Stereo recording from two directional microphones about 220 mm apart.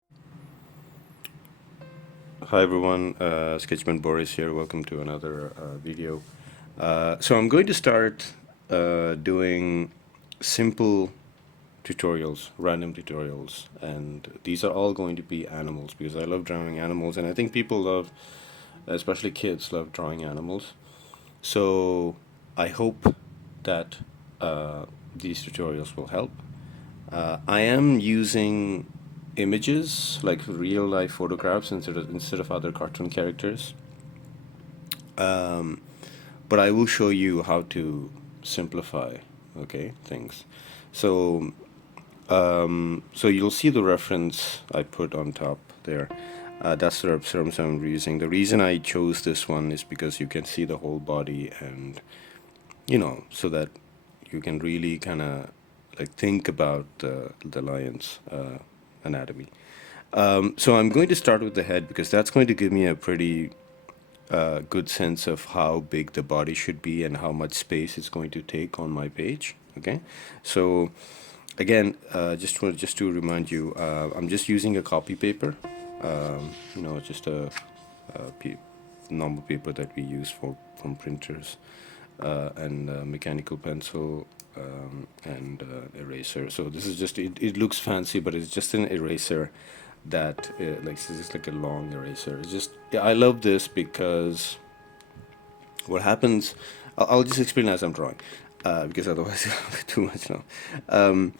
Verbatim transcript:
Hi everyone, uh, Sketchman Boris here. Welcome to another uh, video. Uh, so I'm going to start uh, doing simple tutorials, random tutorials, and these are all going to be animals because I love drawing animals, and I think people love, especially kids, love drawing animals. So I hope that uh, these tutorials will help. Uh, I am using images, like real life photographs instead of, instead of other cartoon characters. Um, but I will show you how to simplify, okay, things. So, um, so you'll see the reference I put on top there. Uh, that's the reference I'm using. The reason I chose this one is because you can see the whole body, and you know, so that you can really kind of like think about the the lion's uh, anatomy. Um, so I'm going to start with the head because that's going to give me a pretty uh, good sense of how big the body should be and how much space it's going to take on my page. Okay, so again, uh, just want just to remind you, uh, I'm just using a copy paper. Um, you know, just a, a normal paper that we use for from printers, uh, and uh, mechanical pencil. Um, and uh, eraser. So this is just, it, it looks fancy, but it's just an eraser that uh, like this is like a long eraser. It's just, I love this because what happens, I'll, I'll just explain as I'm drawing, uh, because otherwise it'll be too much now. Um,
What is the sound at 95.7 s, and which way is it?
Speech, 40° left (ahead or behind).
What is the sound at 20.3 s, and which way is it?
Speech, 25° left (ahead or behind).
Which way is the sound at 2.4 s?
30° left (ahead or behind).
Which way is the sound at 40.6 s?
35° left (ahead or behind).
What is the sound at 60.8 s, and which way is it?
Speech, 45° left (ahead or behind).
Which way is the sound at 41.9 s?
30° left (ahead or behind).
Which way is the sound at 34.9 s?
40° left (ahead or behind).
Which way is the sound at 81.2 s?
40° left (ahead or behind).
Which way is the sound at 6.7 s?
40° left (ahead or behind).